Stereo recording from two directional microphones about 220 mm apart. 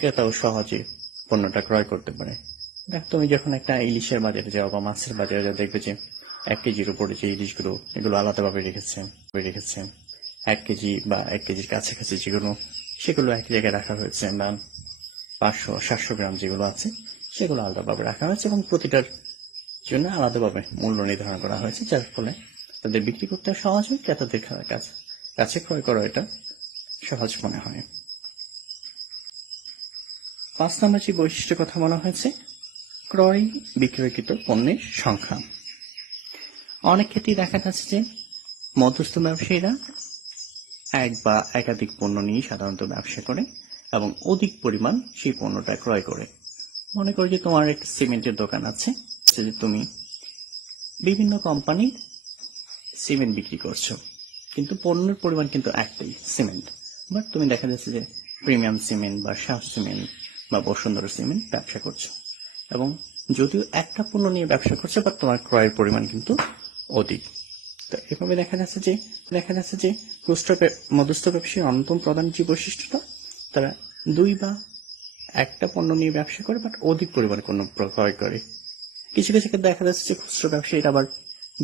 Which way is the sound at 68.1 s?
30° right (ahead or behind).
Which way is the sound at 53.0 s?
30° right (ahead or behind).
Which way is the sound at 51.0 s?
25° right (ahead or behind).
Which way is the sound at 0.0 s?
30° right (ahead or behind).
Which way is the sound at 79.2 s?
30° right (ahead or behind).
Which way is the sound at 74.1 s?
30° right (ahead or behind).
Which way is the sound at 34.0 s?
35° right (ahead or behind).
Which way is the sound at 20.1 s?
30° right (ahead or behind).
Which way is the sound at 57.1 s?
25° right (ahead or behind).